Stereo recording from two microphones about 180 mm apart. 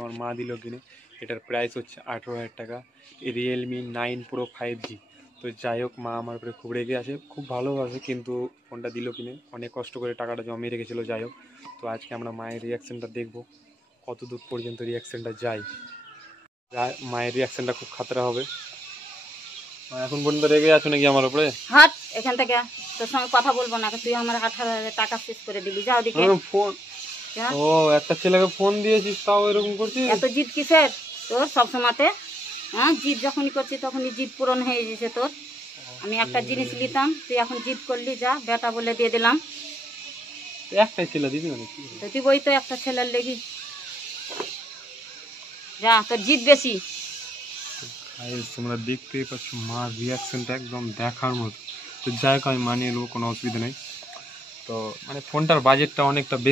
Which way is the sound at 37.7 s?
10° left (ahead or behind).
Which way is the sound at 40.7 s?
5° right (ahead or behind).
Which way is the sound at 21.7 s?
10° left (ahead or behind).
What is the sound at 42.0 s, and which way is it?
Speech, 10° left (ahead or behind).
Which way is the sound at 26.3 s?
5° right (ahead or behind).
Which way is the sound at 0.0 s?
Centre (ahead or behind).